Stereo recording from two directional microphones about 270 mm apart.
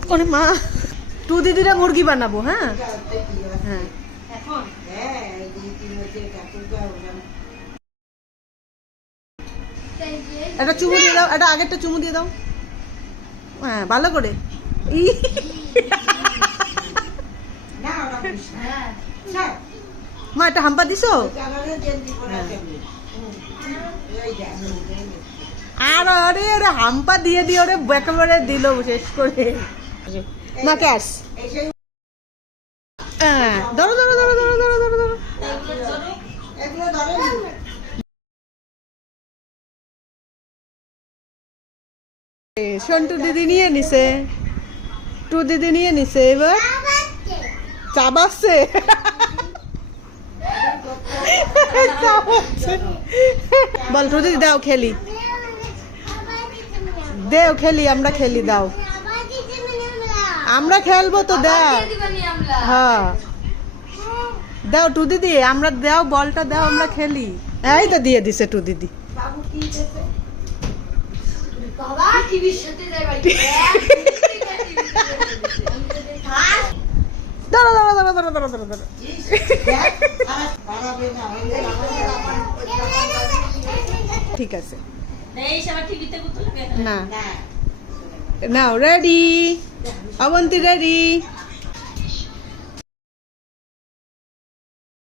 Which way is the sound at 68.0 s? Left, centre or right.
Left.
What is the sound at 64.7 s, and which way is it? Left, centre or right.
Speech, centre.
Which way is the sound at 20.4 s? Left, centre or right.
Centre.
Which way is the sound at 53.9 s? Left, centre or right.
Left.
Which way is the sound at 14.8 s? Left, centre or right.
Centre.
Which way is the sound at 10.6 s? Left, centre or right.
Centre.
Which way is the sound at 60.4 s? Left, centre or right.
Centre.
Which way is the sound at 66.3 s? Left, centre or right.
Centre.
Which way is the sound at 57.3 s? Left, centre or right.
Centre.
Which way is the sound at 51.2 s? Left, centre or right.
Left.